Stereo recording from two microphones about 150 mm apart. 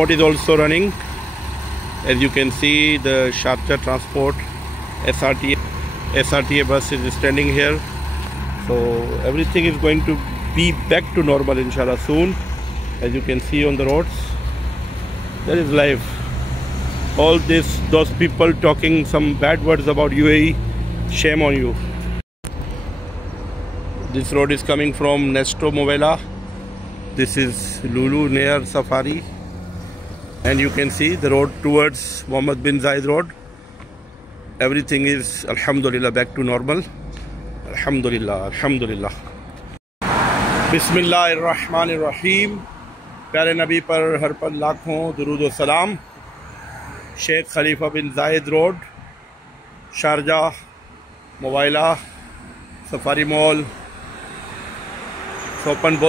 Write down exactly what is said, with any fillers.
It is also running. As you can see, the Sharjah Transport S R T A, S R T A bus is standing here. So everything is going to be back to normal inshallah soon. As you can see on the roads, there is life. All this, those people talking some bad words about U A E, shame on you. This road is coming from Nesto Movela. This is Lulu near Safari. And you can see the road towards Mohammed bin Zayed Road. Everything is alhamdulillah back to normal. Alhamdulillah, alhamdulillah. Bismillahir Rahmanir Rahim. प्यारे नबी पर हर पल लाखों दुरूद व सलाम। शेख खलीफा बिन जायद road, Sharjah, मोबाइला, safari mall, सोपन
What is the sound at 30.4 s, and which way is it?
Speech, 15° left (ahead or behind).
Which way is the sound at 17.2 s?
5° right (ahead or behind).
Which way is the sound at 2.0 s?
5° left (ahead or behind).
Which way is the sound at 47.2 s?
25° left (ahead or behind).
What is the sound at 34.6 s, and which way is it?
Speech, 20° left (ahead or behind).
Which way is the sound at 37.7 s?
25° left (ahead or behind).